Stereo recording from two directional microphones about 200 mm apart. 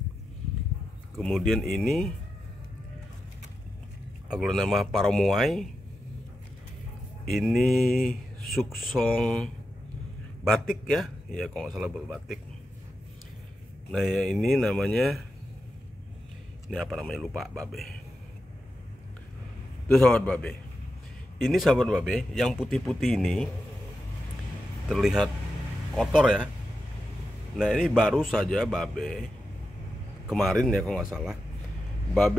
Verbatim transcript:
Kemudian ini Aglonema paramuai. Ini suksong batik ya, ya kalau nggak salah buat batik. Nah yang ini namanya, ini apa namanya lupa babe. Itu sahabat babe. Ini sahabat babe, yang putih-putih ini terlihat kotor ya. Nah ini baru saja babe kemarin ya kalau nggak salah, babe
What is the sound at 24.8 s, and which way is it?
A man's voice, centre (ahead or behind).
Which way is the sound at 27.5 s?
5° right (ahead or behind).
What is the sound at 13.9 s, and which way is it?
Speech, centre (ahead or behind).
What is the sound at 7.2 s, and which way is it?
Speech, centre (ahead or behind).